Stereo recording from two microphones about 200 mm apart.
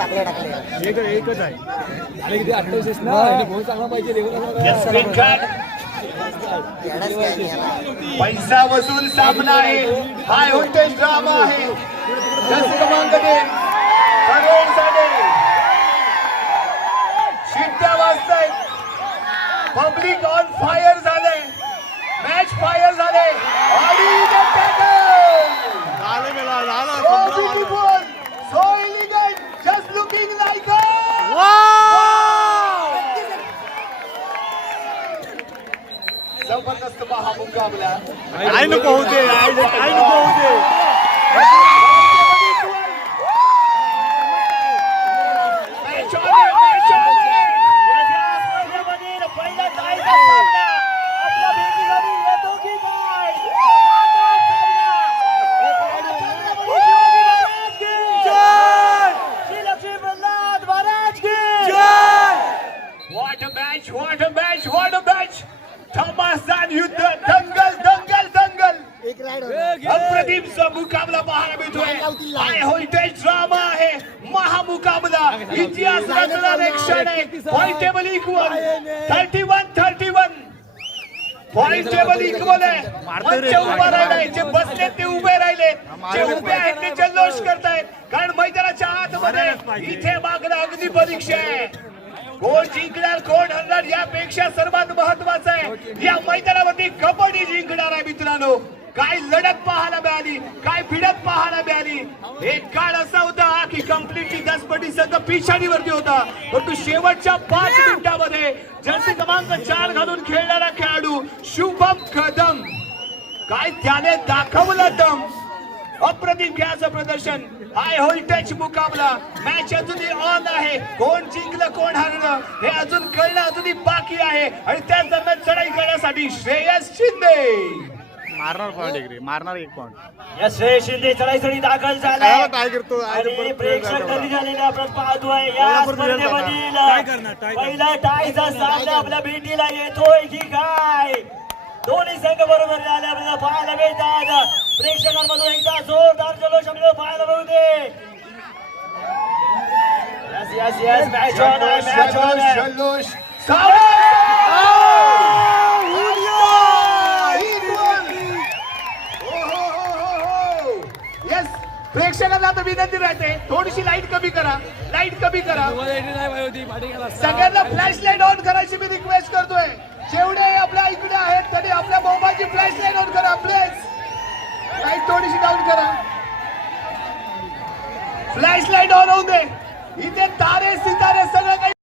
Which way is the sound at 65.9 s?
30° right (ahead or behind).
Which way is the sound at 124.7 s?
40° right (ahead or behind).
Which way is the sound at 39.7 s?
10° left (ahead or behind).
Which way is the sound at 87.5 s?
40° right (ahead or behind).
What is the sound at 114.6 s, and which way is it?
A man's voice, 35° right (ahead or behind).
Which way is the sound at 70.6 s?
40° right (ahead or behind).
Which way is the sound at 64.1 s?
30° right (ahead or behind).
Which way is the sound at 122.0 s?
Centre (ahead or behind).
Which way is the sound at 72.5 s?
35° right (ahead or behind).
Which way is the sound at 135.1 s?
40° right (ahead or behind).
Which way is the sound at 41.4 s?
Centre (ahead or behind).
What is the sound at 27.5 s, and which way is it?
Run, 20° left (ahead or behind).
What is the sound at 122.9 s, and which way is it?
A man's voice, 40° right (ahead or behind).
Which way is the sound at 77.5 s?
Centre (ahead or behind).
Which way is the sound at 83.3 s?
15° left (ahead or behind).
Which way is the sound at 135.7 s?
15° left (ahead or behind).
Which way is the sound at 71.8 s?
20° left (ahead or behind).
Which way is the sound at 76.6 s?
20° left (ahead or behind).